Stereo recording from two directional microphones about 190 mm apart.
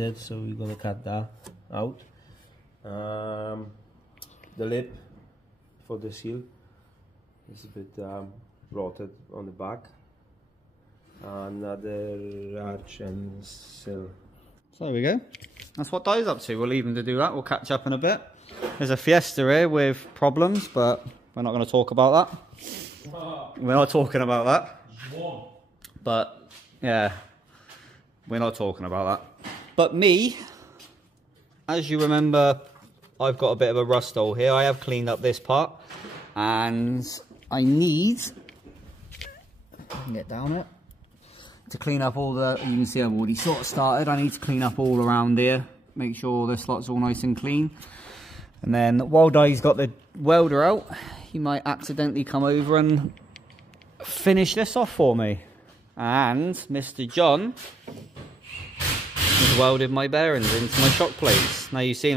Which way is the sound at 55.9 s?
10° right (ahead or behind).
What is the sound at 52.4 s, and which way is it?
Speech, 25° right (ahead or behind).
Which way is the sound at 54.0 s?
Centre (ahead or behind).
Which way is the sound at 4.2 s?
25° left (ahead or behind).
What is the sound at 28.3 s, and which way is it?
Speech, centre (ahead or behind).